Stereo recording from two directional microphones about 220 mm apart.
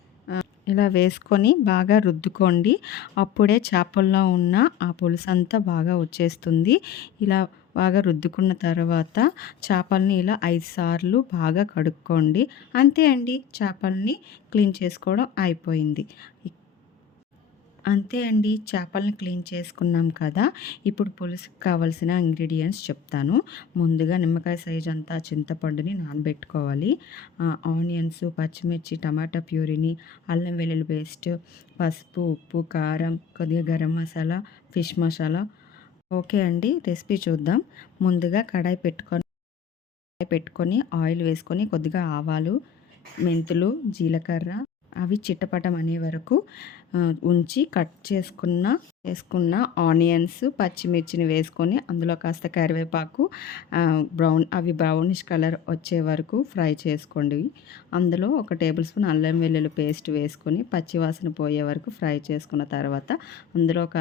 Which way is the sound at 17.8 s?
45° left (ahead or behind).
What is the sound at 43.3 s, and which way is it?
Speech, 50° left (ahead or behind).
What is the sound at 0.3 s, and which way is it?
Speech, 45° left (ahead or behind).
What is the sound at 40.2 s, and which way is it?
Speech, 45° left (ahead or behind).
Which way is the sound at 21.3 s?
45° left (ahead or behind).